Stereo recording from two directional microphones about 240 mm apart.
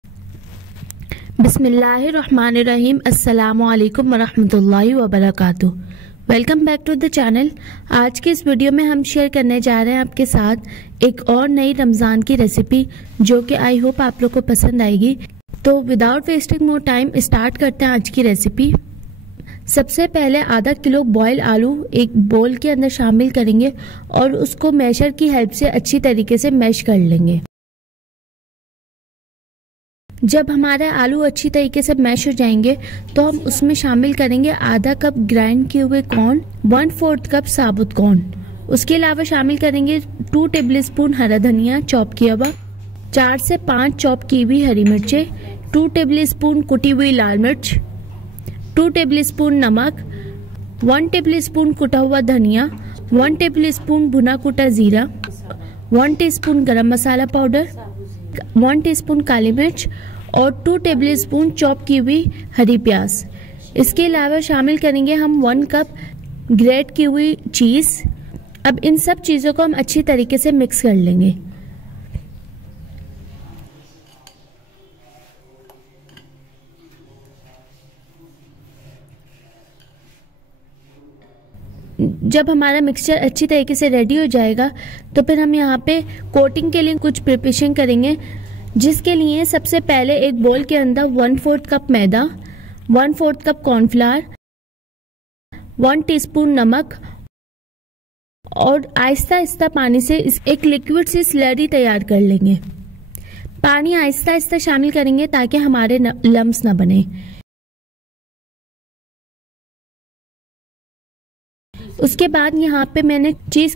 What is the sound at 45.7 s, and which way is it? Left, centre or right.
A woman's voice, right.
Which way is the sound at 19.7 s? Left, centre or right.
Right.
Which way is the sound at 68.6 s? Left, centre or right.
Right.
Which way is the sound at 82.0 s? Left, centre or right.
Right.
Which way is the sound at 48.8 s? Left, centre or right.
Right.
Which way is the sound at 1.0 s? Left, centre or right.
Right.